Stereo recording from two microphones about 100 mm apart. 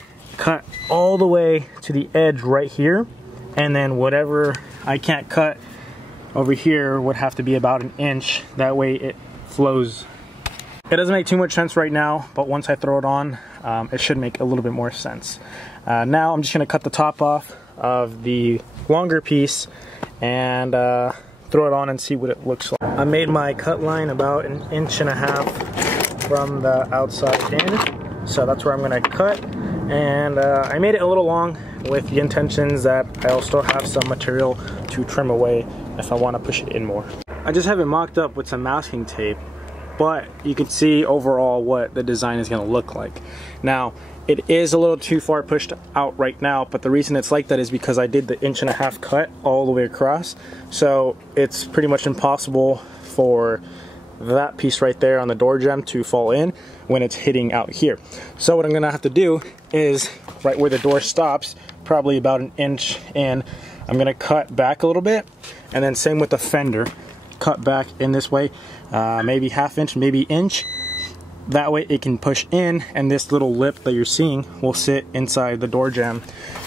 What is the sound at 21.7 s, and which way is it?
Speech, 10° right (ahead or behind).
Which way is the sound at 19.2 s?
Centre (ahead or behind).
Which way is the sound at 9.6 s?
10° right (ahead or behind).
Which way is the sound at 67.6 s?
45° right (ahead or behind).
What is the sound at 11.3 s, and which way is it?
Speech, 5° left (ahead or behind).